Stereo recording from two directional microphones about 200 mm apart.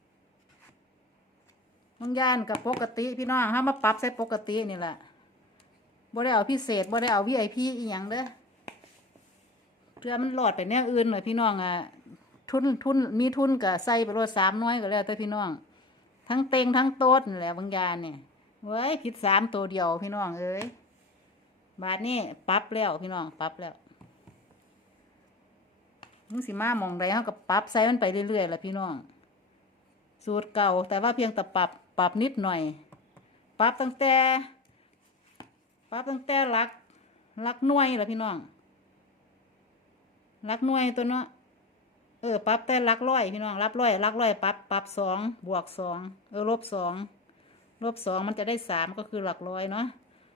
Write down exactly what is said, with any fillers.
บางอย่างกับปกติพี่น้องห้ามมาปรับใส่ปกตินี่แหละบ่ได้เอาพิเศษบ่ได้เอา วี ไอ พี อีหยังเด้อเพื่อมันหลอดไปแนวอื่นเลยพี่น้องอ่ะทุนทุนมีทุนกับใส่ไปรถสามน้อยก็แล้วแต่พี่น้องทั้งเต็งทั้งโต๊ดนี่แหละบางอย่างเนี่ยเว้ยผิดสามตัวเดียวพี่น้องเอ้ยบาทนี้ปรับแล้วพี่น้องปรับแล้วมึงสิมามองใดเขากับปรับใส่มันไปเรื่อยๆแหละพี่น้องสูตรเก่าแต่ว่าเพียงแต่ปรับปรับนิดหน่อยปรับตั้งแต่ปรับตั้งแต่หลักหลักหน่วยแหละพี่น้องหลักหน่วยตัวเนาะเออปรับแต่หลักร้อยพี่น้องรับร้อยหลักร้อยปรับปรับสองบวกสองเออลบสองลบสองมันจะได้สามก็คือหลักร้อยเนาะ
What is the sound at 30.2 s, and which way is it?
A woman's voice, 30° left (ahead or behind).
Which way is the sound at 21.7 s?
30° left (ahead or behind).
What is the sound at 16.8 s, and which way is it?
A woman's voice, 25° left (ahead or behind).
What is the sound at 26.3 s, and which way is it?
A woman's voice, 10° left (ahead or behind).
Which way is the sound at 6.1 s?
25° left (ahead or behind).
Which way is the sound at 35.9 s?
30° left (ahead or behind).